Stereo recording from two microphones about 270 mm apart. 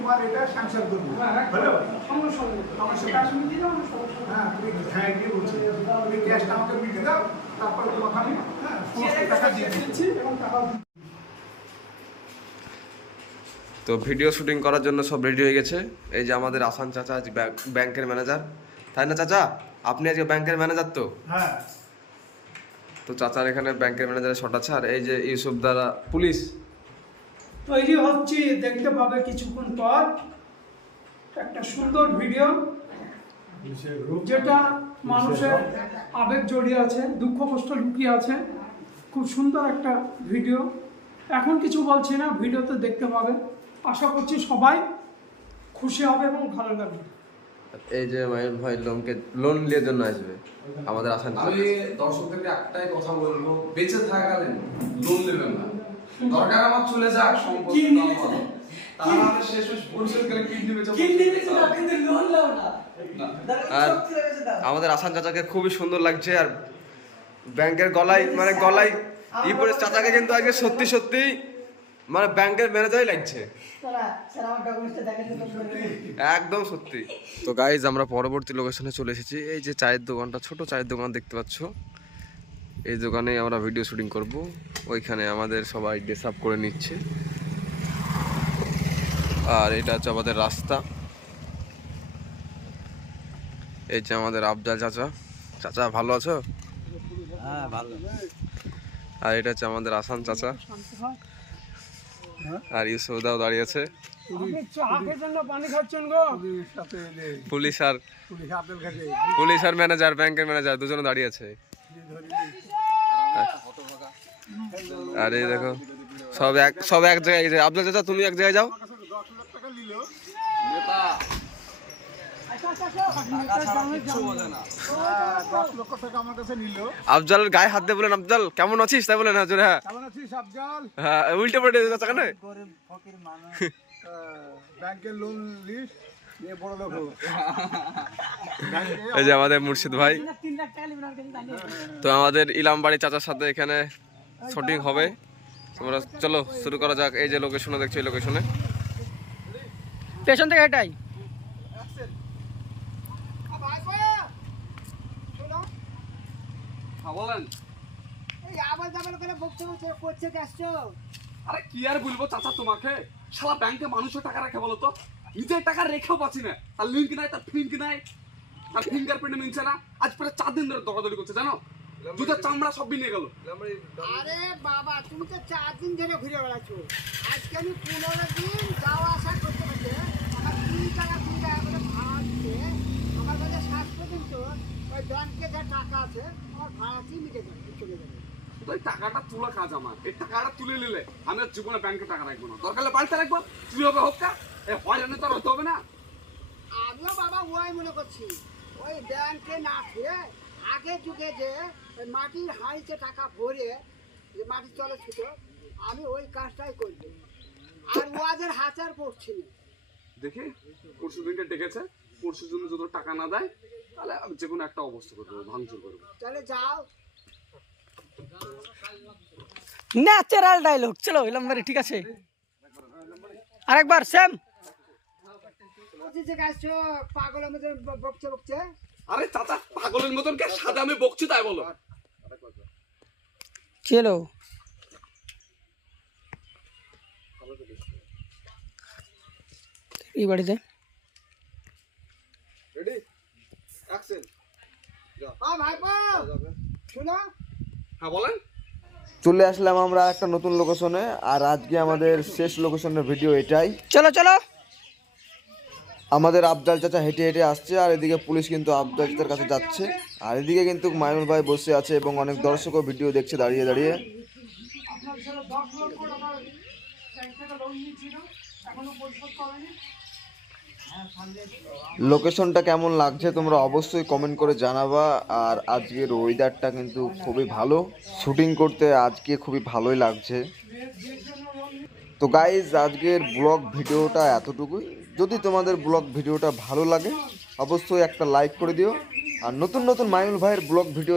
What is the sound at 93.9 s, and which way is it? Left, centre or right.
Speech, centre.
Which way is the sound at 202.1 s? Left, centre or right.
Right.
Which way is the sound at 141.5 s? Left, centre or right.
Centre.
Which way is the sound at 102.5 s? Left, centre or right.
Centre.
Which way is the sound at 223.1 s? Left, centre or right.
Centre.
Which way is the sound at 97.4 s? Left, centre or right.
Centre.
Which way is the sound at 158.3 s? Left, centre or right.
Right.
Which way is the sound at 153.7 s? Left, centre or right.
Right.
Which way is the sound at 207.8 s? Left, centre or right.
Right.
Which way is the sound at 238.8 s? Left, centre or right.
Centre.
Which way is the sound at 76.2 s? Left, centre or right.
Centre.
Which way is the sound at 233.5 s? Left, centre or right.
Centre.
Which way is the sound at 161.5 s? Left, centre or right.
Centre.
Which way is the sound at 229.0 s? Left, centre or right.
Centre.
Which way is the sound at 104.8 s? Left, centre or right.
Right.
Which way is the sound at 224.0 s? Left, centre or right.
Centre.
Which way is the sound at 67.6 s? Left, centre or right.
Centre.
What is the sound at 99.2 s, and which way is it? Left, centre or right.
Speech, centre.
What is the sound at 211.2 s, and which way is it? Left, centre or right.
A woman's voice, centre.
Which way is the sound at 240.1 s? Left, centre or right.
Centre.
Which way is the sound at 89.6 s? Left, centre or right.
Centre.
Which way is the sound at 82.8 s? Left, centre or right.
Centre.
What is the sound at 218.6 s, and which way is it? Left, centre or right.
Speech, centre.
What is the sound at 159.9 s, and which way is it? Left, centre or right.
Speech, centre.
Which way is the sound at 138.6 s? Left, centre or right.
Centre.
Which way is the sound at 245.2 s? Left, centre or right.
Right.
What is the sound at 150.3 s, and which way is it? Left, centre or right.
A man's voice, centre.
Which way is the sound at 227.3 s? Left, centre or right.
Right.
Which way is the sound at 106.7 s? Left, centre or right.
Centre.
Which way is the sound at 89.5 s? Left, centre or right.
Centre.